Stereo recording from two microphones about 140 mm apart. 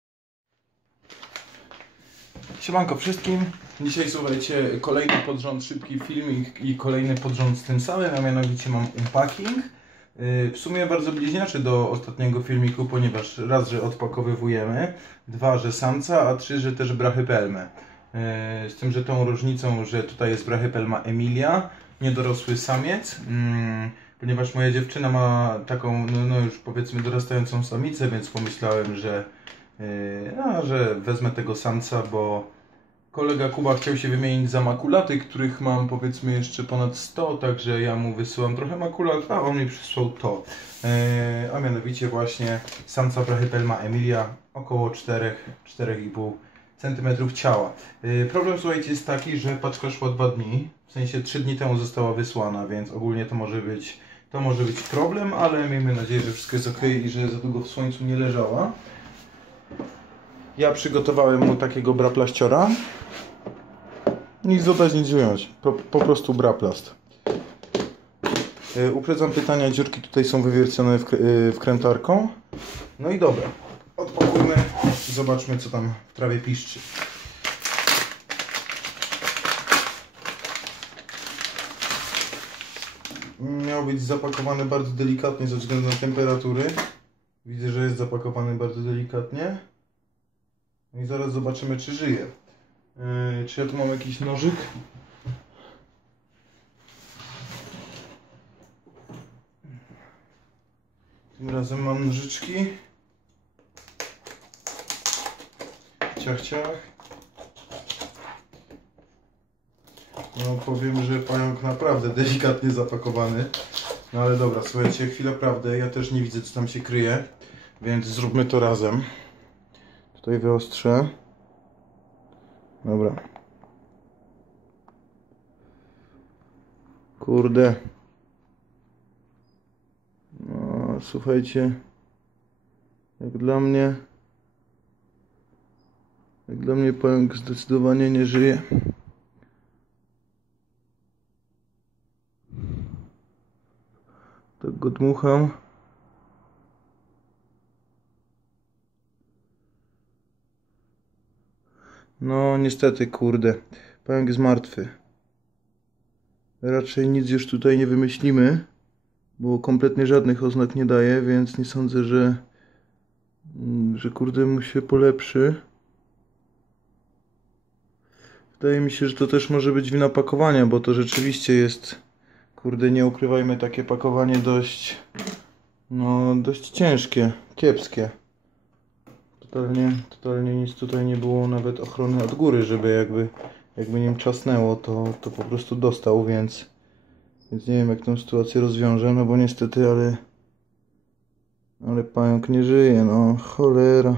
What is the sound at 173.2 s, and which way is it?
Speech, 50° right (ahead or behind).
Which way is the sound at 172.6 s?
Centre (ahead or behind).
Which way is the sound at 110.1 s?
20° right (ahead or behind).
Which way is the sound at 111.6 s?
40° right (ahead or behind).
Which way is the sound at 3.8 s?
25° right (ahead or behind).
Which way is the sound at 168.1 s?
10° left (ahead or behind).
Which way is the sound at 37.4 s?
15° right (ahead or behind).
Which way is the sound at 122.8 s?
10° right (ahead or behind).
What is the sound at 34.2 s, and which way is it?
Speech, 15° right (ahead or behind).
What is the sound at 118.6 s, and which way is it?
Speech, 35° right (ahead or behind).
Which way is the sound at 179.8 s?
25° right (ahead or behind).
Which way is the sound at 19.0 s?
15° right (ahead or behind).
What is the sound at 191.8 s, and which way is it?
Speech, 15° right (ahead or behind).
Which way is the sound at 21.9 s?
20° right (ahead or behind).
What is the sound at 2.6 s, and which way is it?
Speech, 10° left (ahead or behind).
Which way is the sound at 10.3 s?
20° right (ahead or behind).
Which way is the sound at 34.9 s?
30° right (ahead or behind).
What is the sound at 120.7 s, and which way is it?
Speech, 15° right (ahead or behind).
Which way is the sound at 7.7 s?
15° right (ahead or behind).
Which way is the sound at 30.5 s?
15° right (ahead or behind).